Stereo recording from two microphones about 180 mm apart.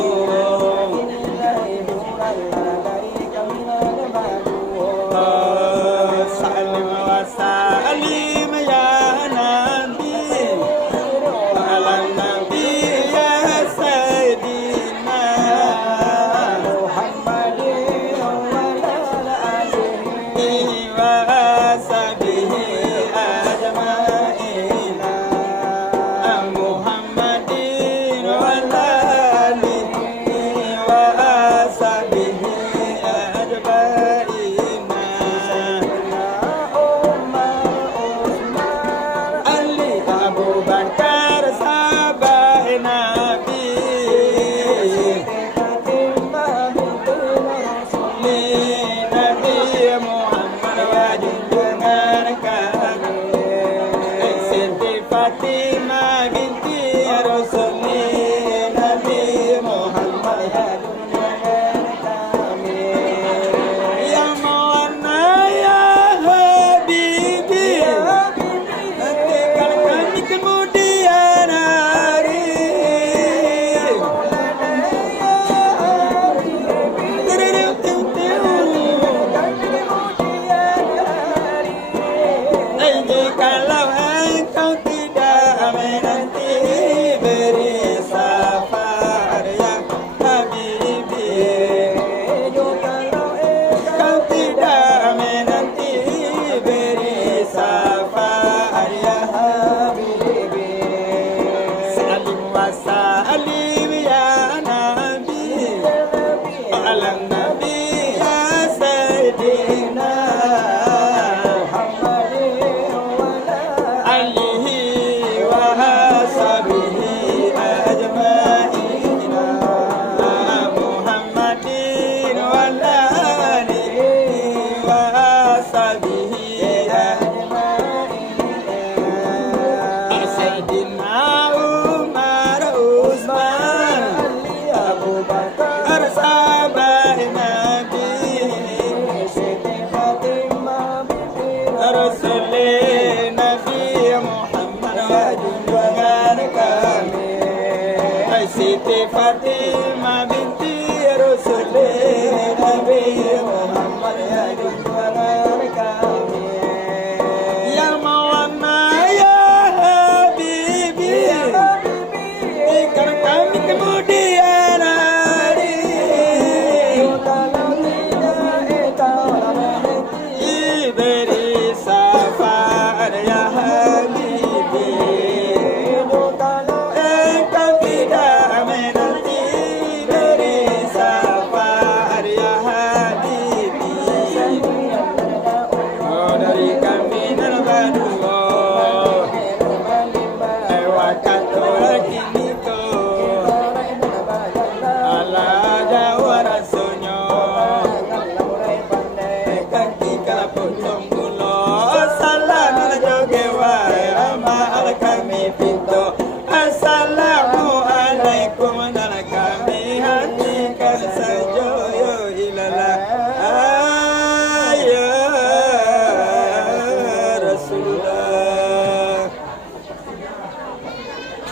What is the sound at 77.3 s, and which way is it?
Music, 15° right (ahead or behind).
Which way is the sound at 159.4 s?
15° right (ahead or behind).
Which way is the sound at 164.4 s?
20° right (ahead or behind).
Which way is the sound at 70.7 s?
20° right (ahead or behind).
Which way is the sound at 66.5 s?
45° right (ahead or behind).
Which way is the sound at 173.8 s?
Centre (ahead or behind).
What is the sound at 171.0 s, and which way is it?
Music, 10° right (ahead or behind).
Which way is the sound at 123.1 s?
15° right (ahead or behind).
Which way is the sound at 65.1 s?
10° right (ahead or behind).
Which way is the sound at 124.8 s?
20° right (ahead or behind).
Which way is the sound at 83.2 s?
10° right (ahead or behind).